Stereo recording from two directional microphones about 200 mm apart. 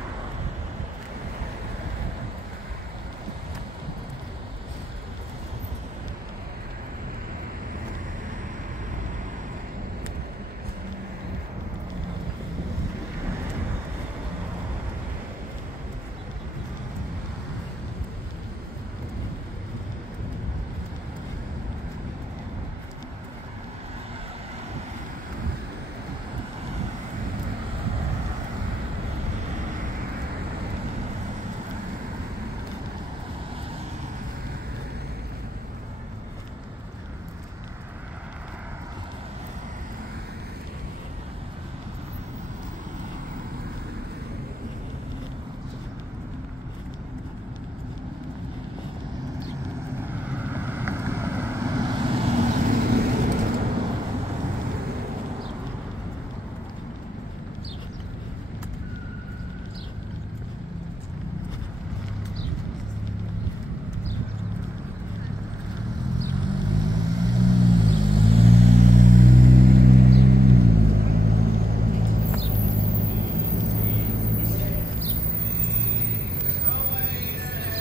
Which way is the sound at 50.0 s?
10° right (ahead or behind).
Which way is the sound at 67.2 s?
25° right (ahead or behind).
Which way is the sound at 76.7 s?
50° right (ahead or behind).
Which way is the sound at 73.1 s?
45° right (ahead or behind).